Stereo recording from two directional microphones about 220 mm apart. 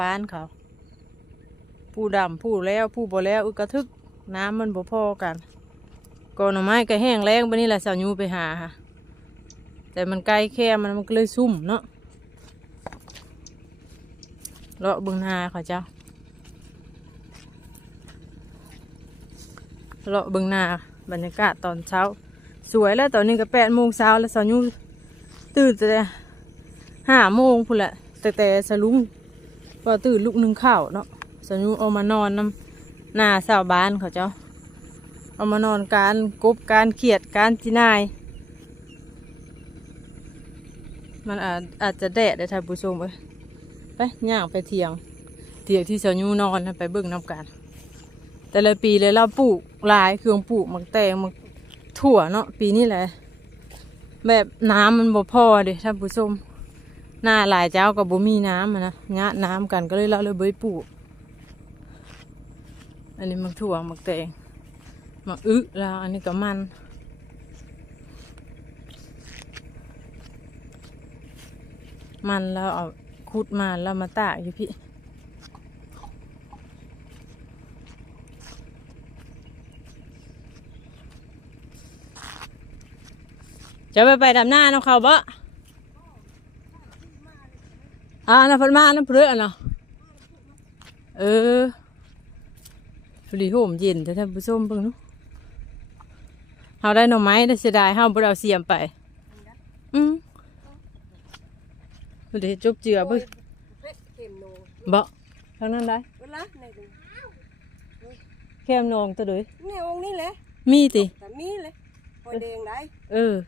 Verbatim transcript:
บ้านเขาผู้ดำผู้แล้วผู้บ่แล้วอึกกระทึกน้ำมันบ่พอกันก่อนหน่อไม้ก็แห้งแล้งไปนี่แหละสาวยูไปหาค่ะแต่มันใกล้แค่มันมันก็เลยซุ่มเนาะเลาะบึงนาค่ะเจ้าเลาะบึงนาบรรยากาศตอนเช้าสวยแล้วตอนนี้ก็แปดโมงเช้าแล้วสาวยูตื่นแต่ห้าโมงพุ่นแหละแต่แต่สลุงก็ตื่นลุกนึ่งข้าวเนาะสาวยูเอามานอนน้ำหน้าสาวบ้านเขาเจ้าเอามานอนการกบการเขียดการจีนายมันอาจอาจจะแดดได้ท่านผู้ชมไปไปย่างไปเที่ยงเที่ยงที่สาวยูนอนไปเบิ่งน้ำกันแต่ละปีเลยเราปลูกหลายเครื่องปลูกมักแตงมักถั่วเนาะปีนี้แหละแบบน้ำมันบ่พอเด้ท่านผู้ชมหน้าหลายเจ้ากับบ่มีน้ำนะงะน้ำกันก็เลยเราเลยเบยปลูกอันนี้มักถั่วมักแตงมักอึแล้วอันนี้ก็มันมันแล้วเอาขุดมาแล้วมาตากอยู่พี่จะไปไปดำหน้าน้ำเขาบ่อ่าน้ำพันมาน้ำเปลือกเนาะเออฟรีโฮมเย็นแต่ท่านผู้ชมเพิ่งนู้เขาได้หน่อไม้ได้เสียดายเขาบ่ได้เอาเสียมไปอืมเดี๋ยวจบเจือไปบ่ทางนั้นได้เข้มนองตัวด้วยนี่องค์นี้เลยมีติมีเลยพอแดงได้เออ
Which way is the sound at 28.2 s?
15° right (ahead or behind).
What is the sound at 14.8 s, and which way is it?
Speech, 5° right (ahead or behind).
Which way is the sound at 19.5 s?
5° right (ahead or behind).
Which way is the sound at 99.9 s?
25° left (ahead or behind).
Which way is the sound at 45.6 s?
5° right (ahead or behind).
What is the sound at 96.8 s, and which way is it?
Speech, 5° left (ahead or behind).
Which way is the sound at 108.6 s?
35° left (ahead or behind).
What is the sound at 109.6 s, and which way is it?
Speech, 10° right (ahead or behind).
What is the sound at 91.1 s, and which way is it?
Speech, 15° left (ahead or behind).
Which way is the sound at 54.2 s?
20° right (ahead or behind).